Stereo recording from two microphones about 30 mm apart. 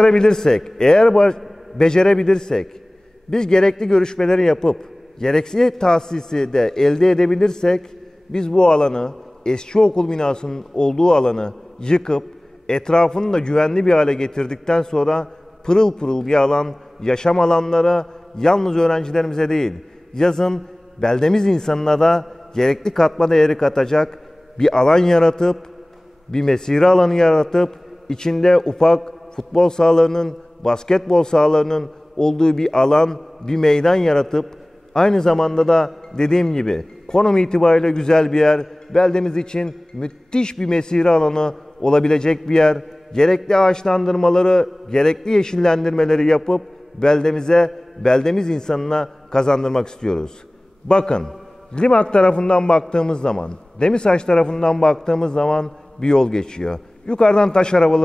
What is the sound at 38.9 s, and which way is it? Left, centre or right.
A man's voice, left.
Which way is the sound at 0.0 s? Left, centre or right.
Left.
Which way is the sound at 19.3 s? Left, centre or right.
Centre.